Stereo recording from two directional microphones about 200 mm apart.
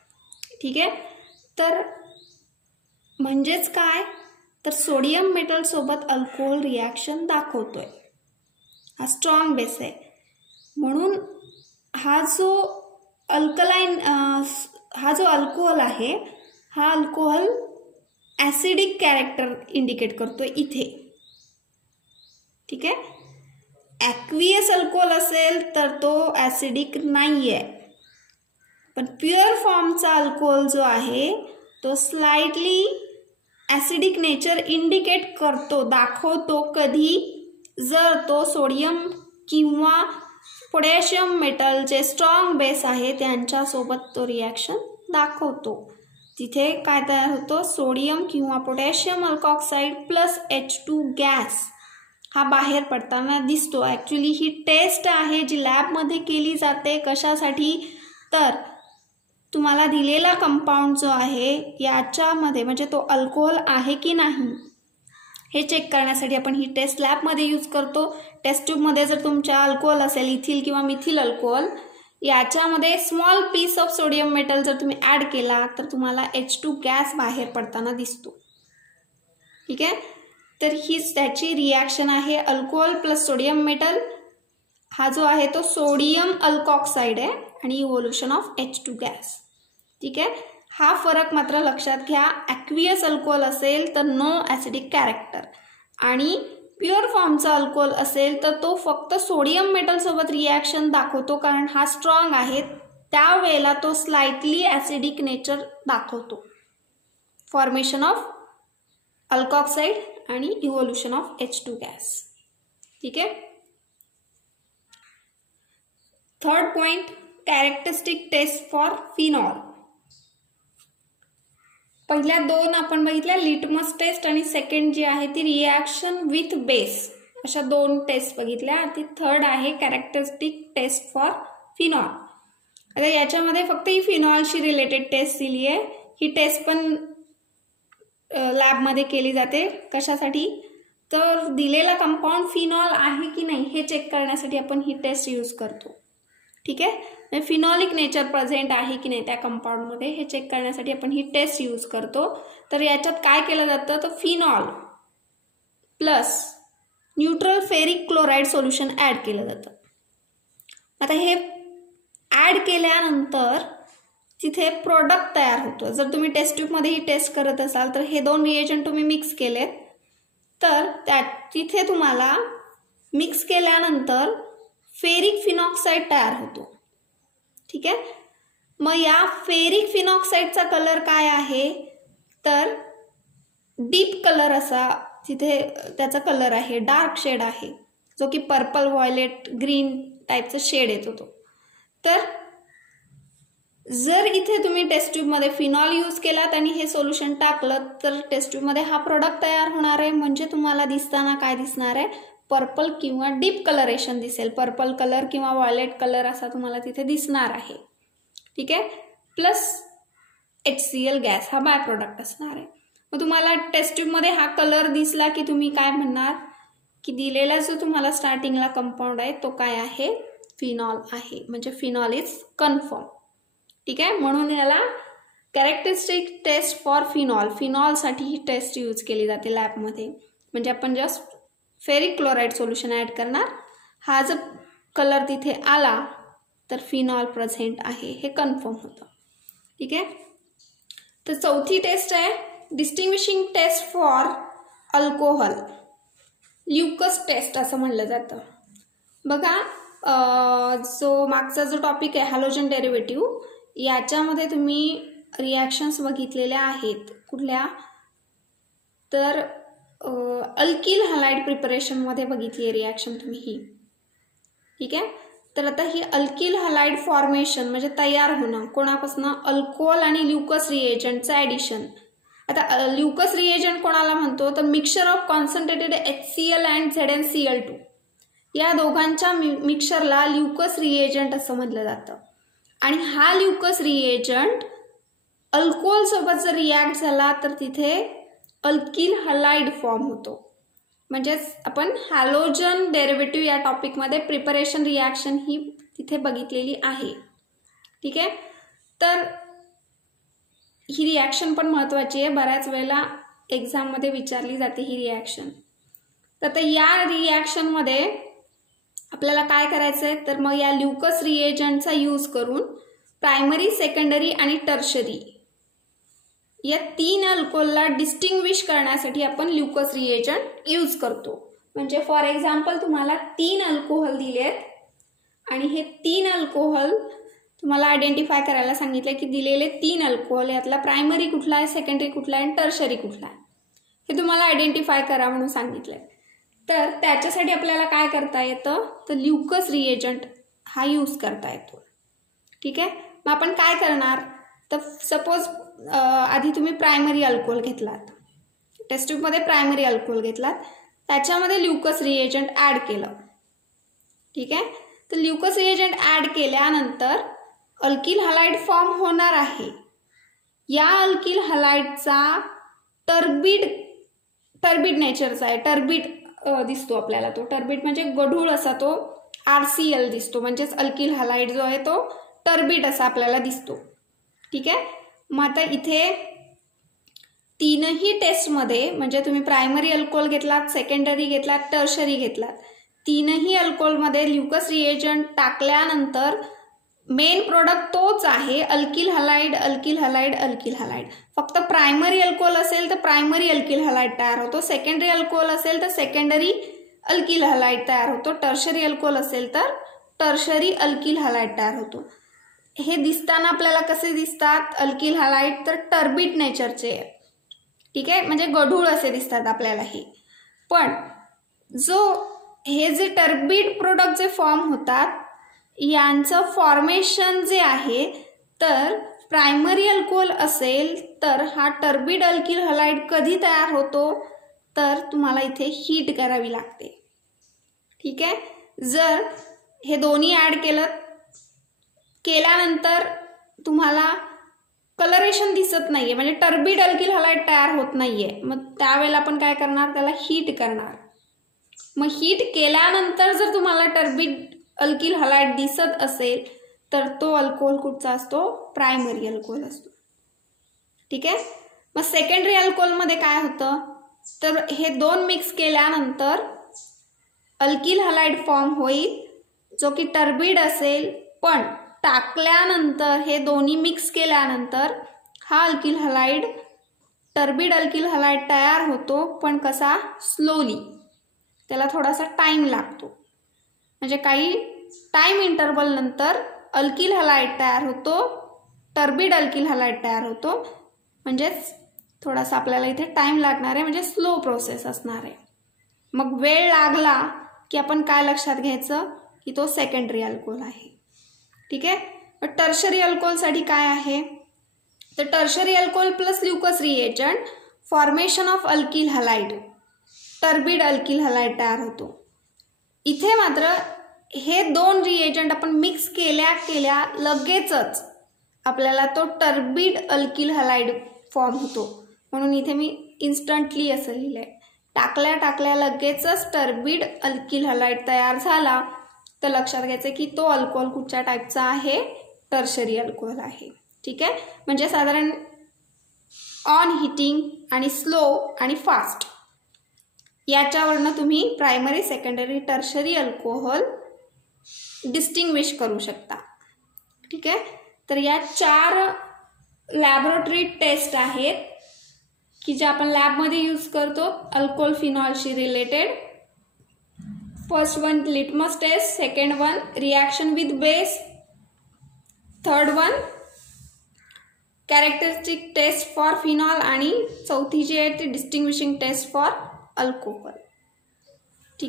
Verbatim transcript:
ठीक आहे. तर म्हणजेच काय, तर सोडियम मेटल सोबत अल्कोहोल रिॲक्शन दाखवतोय. हा स्ट्रॉंग बेस आहे म्हणून हा जो अल्कलाइन हा जो अल्कोहोल आहे हा अल्कोहोल ॲसिडिक कॅरेक्टर इंडिकेट करतोय इथे. ठीक आहे. ॲक्वियस अल्कोहोल असेल तर तो ॲसिडिक नाही आहे, पण प्युअर फॉर्मचा अल्कोहोल जो आहे तो स्लाइटली ॲसिडिक नेचर इंडिकेट करतो, दाखवतो कधी, जर तो सोडियम किंवा पोटॅशियम मेटलचे स्ट्रॉंग बेस आहे त्यांच्यासोबत तो रिॲक्शन दाखवतो. तिथे काय तयार होतो, सोडियम किंवा potassium अल्कॉक्साईड plus H two gas हा बाहेर पडताना दिसतो. ॲक्च्युली ही टेस्ट आहे जी लॅबमध्ये केली जाते. कशासाठी, तर तुम्हाला दिलेला कंपाऊंड जो आहे याच्यामध्ये म्हणजे तो अल्कोहोल आहे की नाही हे चेक करण्यासाठी आपण ही टेस्ट लॅबमध्ये यूज करतो. टेस्ट ट्यूबमध्ये जर तुमच्या अल्कोहोल असेल, इथिल किंवा मिथिल अल्कोहोल, याच्यामध्ये small piece of sodium metal जर तुम्ही ॲड केला तर तुम्हाला एच टू गॅस बाहेर पडताना दिसतो. ठीक आहे. तर हीच त्याची रिॲक्शन आहे. अल्कोहोल प्लस सोडियम मेटल हा जो आहे तो सोडियम अल्कॉक्साईड आहे आणि evolution of H two gas. ठीक आहे. हा फरक मात्र लक्षात घ्या. ॲक्वियस अल्कोहोल असेल तर नो ॲसिडिक कॅरेक्टर आणि प्युअर फॉर्मचा अल्कोहोल असेल तर तो फक्त सोडियम मेटलसोबत रिॲक्शन दाखवतो, कारण हा स्ट्रॉंग आहे, त्यावेळेला तो स्लाइटली ॲसिडिक नेचर दाखवतो. फॉर्मेशन ऑफ अल्कॉक्साईड आणि evolution of H two gas. ठीक आहे. Third point, characteristic taste for phenol. पहिल्या दोन आपण बघितल्या, लिटमस टेस्ट आणि सेकंड जी आहे ती रिॲक्शन विथ बेस, अशा दोन टेस्ट बघितल्या. ती थर्ड आहे कॅरेक्टरिस्टिक टेस्ट फॉर फिनॉल. आता याच्यामध्ये फक्त ही फिनॉलशी रिलेटेड टेस्ट दिली आहे. ही टेस्ट पण लॅबमध्ये केली जाते. कशासाठी, तर दिलेला कंपाऊंड फिनॉल आहे की नाही हे चेक करण्यासाठी आपण ही टेस्ट यूज करतो. ठीक आहे. फिनॉलिक नेचर प्रेझेंट आहे की नाही त्या कंपाऊंडमध्ये हे चेक करण्यासाठी आपण ही टेस्ट यूज करतो. तर याच्यात काय केलं जातं, तर phenol plus neutral ferric chloride solution add केलं जातं. आता हे ॲड केल्यानंतर तिथे प्रॉडक्ट तयार होतो. जर तुम्ही टेस्ट ट्यूबमध्ये ही टेस्ट करत असाल तर हे दोन रिएजंट तुम्ही मिक्स केले तर त्या तिथे तुम्हाला मिक्स केल्यानंतर फेरिक फिनॉक्साईड तयार होतो. ठीक आहे. मग या फेरिक फिनॉक्साईडचा कलर काय आहे तर डीप कलर असा तिथे त्याचा कलर आहे, डार्क शेड आहे, जो की पर्पल व्हायलेट ग्रीन टाईपचा शेड येतो तो. तर जर इथे तुम्ही टेस्ट ट्यूबमध्ये फिनॉल यूज केलात आणि हे सोल्युशन टाकलं तर टेस्ट ट्यूबमध्ये हा प्रोडक्ट तयार होणार आहे. म्हणजे तुम्हाला दिसताना काय दिसणार आहे, पर्पल किंवा डीप कलरेशन दिसेल. पर्पल कलर किंवा व्हायलेट कलर असा तुम्हाला तिथे दिसणार आहे. ठीक आहे. Plus H C L gas हा बाय प्रोडक्ट असणार आहे. मग तुम्हाला टेस्ट ट्यूबमध्ये हा कलर दिसला की तुम्ही काय म्हणणार की दिलेला जो तुम्हाला स्टार्टिंगला कंपाऊंड आहे तो काय आहे, फिनॉल आहे. म्हणजे फिनॉल इज कन्फर्म. ठीक आहे. म्हणून याला characteristic taste for phenol, फिनॉलसाठी he taste use केली जाते लॅबमध्ये. म्हणजे आपण just ferric chloride solution add करणार, हा जर कलर तिथे आला तर फिनॉल प्रेझेंट आहे हे कन्फर्म होतं. ठीक आहे. तर चौथी टेस्ट आहे distinguishing taste for alcohol, ल्युकस taste असं म्हणलं जातं. बघा जो मागचा जो टॉपिक आहे हॅलोजन डेरिव्हेटिव्ह, याच्यामध्ये तुम्ही रिॲक्शन्स बघितलेल्या आहेत. कुठल्या तर अल्किल हॅलाइड प्रिपरेशनमध्ये बघितली आहे रिॲक्शन तुम्ही ही. ठीक आहे. तर आता ही अल्किल हॅलाइड फॉर्मेशन म्हणजे तयार होणं कोणापासून, अल्कोहोल आणि ल्युकस रिएजंटचं ॲडिशन. आता ल्युकस रिएजंट कोणाला म्हणतो तर mixture of concentrated H C L and Z N C L two या दोघांच्या मिक्सचरला ल्युकस रिएजंट असं म्हटलं जातं. आणि हा ल्युकस रिएजंट अल्कोहोलसोबत जर रिॲक्ट झाला तर तिथे अल्किल हॅलाइड फॉर्म होतो. म्हणजेच आपण हॅलोजन डेरिव्हेटिव्ह या टॉपिकमध्ये प्रिपरेशन रिॲक्शन ही तिथे बघितलेली आहे. ठीक आहे. तर ही रिॲक्शन पण महत्त्वाची आहे, बऱ्याच वेळेला एक्झाममध्ये विचारली जाते ही रिॲक्शन. तर आता या रिॲक्शनमध्ये आपल्याला काय करायचं आहे, तर मग या ल्युकस रिएजंटचा यूज करून प्रायमरी, सेकंडरी आणि टर्शरी या तीन अल्कोहोलला डिस्टिंग्विश करण्यासाठी आपण ल्युकस रिएजंट यूज करतो. म्हणजे फॉर एक्झाम्पल तुम्हाला तीन अल्कोहोल दिले आहेत आणि हे तीन अल्कोहोल तुम्हाला आयडेंटिफाय करायला सांगितलं की दिलेले तीन अल्कोहोल यातला प्रायमरी कुठला आहे, सेकंडरी कुठला आहे आणि टर्शरी कुठला आहे हे तुम्हाला आयडेंटिफाय करा म्हणून सांगितलं आहे. तर त्याच्यासाठी आपल्याला काय करता येतं, तर ल्युकस रिएजंट हा यूज करता येतो. ठीक आहे, मग आपण काय करणार, तर सपोज आधी तुम्ही प्रायमरी अल्कोहोल घेतलात, टेस्ट ट्यूबमध्ये प्रायमरी अल्कोहोल घेतलात, त्याच्यामध्ये ल्युकस रिएजंट ॲड केलं. ठीक आहे, तर ल्युकस रिएजंट ॲड केल्यानंतर अल्किल हलाइड फॉर्म होणार आहे. या अल्किल हलाइडचा टर्बिड टर्बिड नेचरचा आहे, टर्बिड दिसतो आपल्याला. तो टर्बिड म्हणजे गढूळ असा तो आर सी एल दिसतो, म्हणजेच अल्किल हलाइड जो आहे तो टर्बिड असा आपल्याला दिसतो. ठीक आहे, मग आता इथे तीनही टेस्टमध्ये म्हणजे तुम्ही प्रायमरी अल्कोहोल घेतलात, सेकंडरी घेतलात, टर्शरी घेतलात, तीनही अल्कोहोलमध्ये ल्युकस रिएजंट टाकल्यानंतर मेन प्रोडक्ट तोच आहे, alkyl halide alkyl halide alkyl halide. फक्त प्रायमरी अल्कोहोल असेल तर प्रायमरी अल्किल हलाइड तयार होतो, सेकंडरी अल्कोहोल असेल तर सेकंडरी अल्किल हलाइड तयार होतो, टर्शरी अल्कोहोल असेल तर टर्शरी अल्किल हलाइड तयार होतो. हे दिसताना आपल्याला कसे दिसतात अल्किल हलाइड, तर टर्बिड नेचरचे. ठीक आहे, म्हणजे गढूळ असे दिसतात आपल्याला हे. पण जो हे जे टर्बिड प्रोडक्ट जे फॉर्म होतात यांचं फॉर्मेशन जे आहे, तर प्रायमरी अल्कोहोल असेल तर हा टर्बिड अल्किल हलाइड कधी तयार होतो, तर तुम्हाला इथे हीट करावी लागते. ठीक आहे, जर हे दोन्ही ॲड केलं केल्यानंतर तुम्हाला कलरेशन दिसत नाही आहे, म्हणजे टर्बिड अल्किल हलाइड तयार होत नाही आहे, मग त्यावेळेला आपण काय करणार, त्याला हीट करणार. मग हीट केल्यानंतर जर तुम्हाला टर्बिड अल्किल हलाइड दिसत असेल तर तो अल्कोहोल कुठचा असतो, प्रायमरी अल्कोहोल असतो. ठीक आहे, मग सेकंडरी अल्कोहोलमध्ये काय होतं, तर हे दोन मिक्स केल्यानंतर अल्किल हलाइड फॉर्म होईल जो की टर्बिड असेल, पण टाकल्यानंतर हे दोन्ही मिक्स केल्यानंतर हा alkyl halide turbid alkyl halide तयार होतो, पण कसा, स्लोली. त्याला थोडासा टाईम लागतो, म्हणजे काही टाईम इंटरवल नंतर अल्किल हलाइड तयार होतो, टर्बिड अल्किल हलाइड तयार होतो, म्हणजेच थोडासा आपल्याला इथे टाईम लागणार आहे, म्हणजे स्लो प्रोसेस असणार आहे. मग वेळ लागला की आपण काय लक्षात घ्यायचं की तो सेकंडरी अल्कोहोल आहे. ठीक आहे, मग टर्शरी अल्कोहोलसाठी काय आहे, तर tertiary alcohol plus ल्युकस reagent formation of alkyl halide, turbid alkyl halide तयार होतो. इथे मात्र हे दोन रिएजंट आपण मिक्स केल्या केल्या लगेचच आपल्याला तो टर्बिड अल्किल हलाइड फॉर्म होतो, म्हणून इथे मी इन्स्टंटली असं लिहिलं आहे. टाकल्या टाकल्या लगेचच टर्बिड अल्किल हलाइड तयार झाला तर लक्षात घ्यायचं की तो अल्कोहोल कुठच्या टाईपचा आहे, टर्शरी अल्कोहोल आहे. ठीक आहे, म्हणजे साधारण ऑन हिटिंग आणि स्लो आणि फास्ट याच्यावरनं तुम्ही primary, secondary, tertiary alcohol distinguish करू शकता. ठीक आहे, तर या चार लॅबोरेटरी टेस्ट आहेत की जे आपण लॅबमध्ये यूज करतो alcohol फिनॉलशी related. First one litmus taste, second one reaction with base, third one characteristic taste for phenol आणि चौथी जी आहे ती डिस्टिंग्विशिंग टेस्ट फॉर अल्कोहोल. ठीक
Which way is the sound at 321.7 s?
30° right (ahead or behind).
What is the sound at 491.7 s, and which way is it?
A woman's voice, 25° right (ahead or behind).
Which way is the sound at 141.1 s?
35° right (ahead or behind).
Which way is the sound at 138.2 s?
35° right (ahead or behind).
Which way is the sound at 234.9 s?
30° right (ahead or behind).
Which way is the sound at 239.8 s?
35° right (ahead or behind).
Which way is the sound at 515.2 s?
25° right (ahead or behind).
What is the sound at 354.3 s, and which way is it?
A woman's voice, 25° right (ahead or behind).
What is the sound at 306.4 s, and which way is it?
A woman's voice, 25° right (ahead or behind).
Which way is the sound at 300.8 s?
25° right (ahead or behind).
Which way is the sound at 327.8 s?
25° right (ahead or behind).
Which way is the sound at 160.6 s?
35° right (ahead or behind).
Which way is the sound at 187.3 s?
35° right (ahead or behind).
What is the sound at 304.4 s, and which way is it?
A woman's voice, 25° right (ahead or behind).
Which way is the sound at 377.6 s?
25° right (ahead or behind).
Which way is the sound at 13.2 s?
40° right (ahead or behind).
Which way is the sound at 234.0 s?
30° right (ahead or behind).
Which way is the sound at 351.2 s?
25° right (ahead or behind).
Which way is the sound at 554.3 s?
25° right (ahead or behind).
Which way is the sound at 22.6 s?
40° right (ahead or behind).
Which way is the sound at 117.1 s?
35° right (ahead or behind).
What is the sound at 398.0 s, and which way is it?
A woman's voice, 25° right (ahead or behind).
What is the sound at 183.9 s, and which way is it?
A woman's voice, 35° right (ahead or behind).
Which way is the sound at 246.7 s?
30° right (ahead or behind).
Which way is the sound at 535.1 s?
25° right (ahead or behind).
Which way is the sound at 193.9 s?
35° right (ahead or behind).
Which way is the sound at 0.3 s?
35° right (ahead or behind).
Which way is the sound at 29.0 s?
35° right (ahead or behind).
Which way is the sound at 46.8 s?
30° right (ahead or behind).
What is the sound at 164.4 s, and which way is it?
A woman's voice, 35° right (ahead or behind).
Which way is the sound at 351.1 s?
30° right (ahead or behind).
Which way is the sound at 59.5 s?
35° right (ahead or behind).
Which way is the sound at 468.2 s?
25° right (ahead or behind).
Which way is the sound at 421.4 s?
25° right (ahead or behind).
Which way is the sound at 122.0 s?
30° right (ahead or behind).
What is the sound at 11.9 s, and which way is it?
A woman's voice, 40° right (ahead or behind).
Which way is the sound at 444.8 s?
25° right (ahead or behind).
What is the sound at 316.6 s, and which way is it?
A woman's voice, 25° right (ahead or behind).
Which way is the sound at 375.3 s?
25° right (ahead or behind).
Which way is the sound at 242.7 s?
25° right (ahead or behind).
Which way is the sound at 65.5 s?
35° right (ahead or behind).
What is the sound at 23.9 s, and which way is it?
A woman's voice, 40° right (ahead or behind).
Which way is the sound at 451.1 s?
25° right (ahead or behind).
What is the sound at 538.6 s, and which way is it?
A woman's voice, 30° right (ahead or behind).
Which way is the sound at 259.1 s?
25° right (ahead or behind).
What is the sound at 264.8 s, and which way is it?
A woman's voice, 25° right (ahead or behind).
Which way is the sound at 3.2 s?
35° right (ahead or behind).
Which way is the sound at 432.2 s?
25° right (ahead or behind).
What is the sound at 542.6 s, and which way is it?
A woman's voice, 30° right (ahead or behind).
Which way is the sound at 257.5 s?
25° right (ahead or behind).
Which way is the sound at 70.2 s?
35° right (ahead or behind).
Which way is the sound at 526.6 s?
25° right (ahead or behind).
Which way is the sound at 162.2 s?
35° right (ahead or behind).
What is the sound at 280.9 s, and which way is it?
A woman's voice, 25° right (ahead or behind).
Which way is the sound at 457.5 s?
25° right (ahead or behind).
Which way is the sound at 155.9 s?
30° right (ahead or behind).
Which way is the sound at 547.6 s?
30° right (ahead or behind).